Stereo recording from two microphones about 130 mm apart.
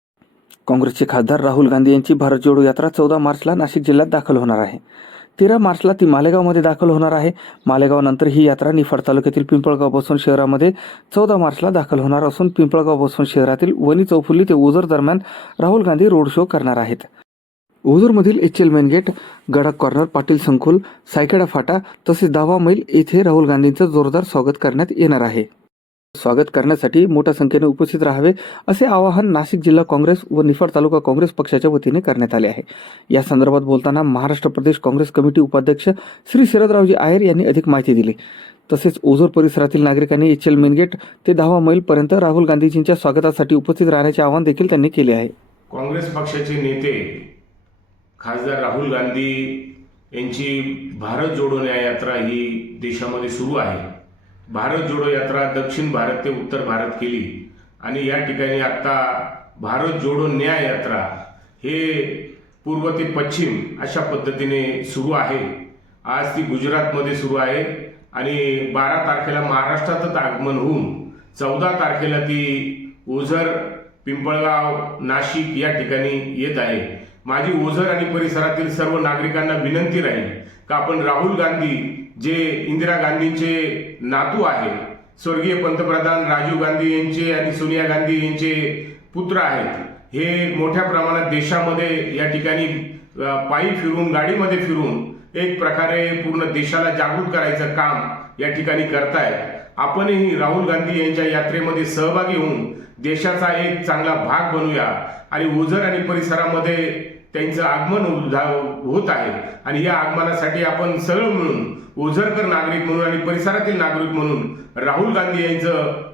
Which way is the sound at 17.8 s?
35° left (ahead or behind).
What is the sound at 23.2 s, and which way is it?
Speech, 35° left (ahead or behind).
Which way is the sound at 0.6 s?
35° left (ahead or behind).